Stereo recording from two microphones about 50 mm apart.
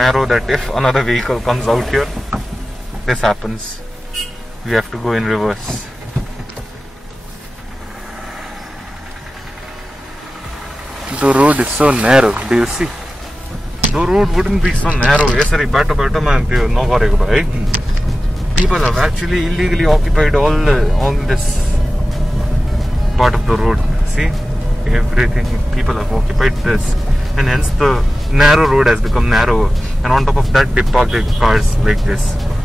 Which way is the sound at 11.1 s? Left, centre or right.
Right.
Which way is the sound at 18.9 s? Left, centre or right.
Centre.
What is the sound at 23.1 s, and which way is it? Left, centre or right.
Speech, centre.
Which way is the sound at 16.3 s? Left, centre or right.
Centre.